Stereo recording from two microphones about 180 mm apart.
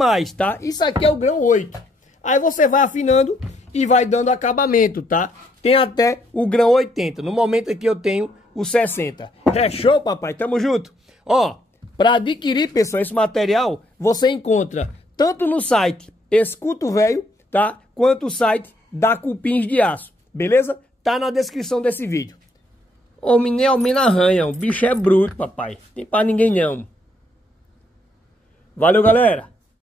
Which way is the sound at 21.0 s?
Centre (ahead or behind).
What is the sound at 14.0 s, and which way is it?
Speech, 20° left (ahead or behind).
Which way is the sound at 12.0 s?
25° left (ahead or behind).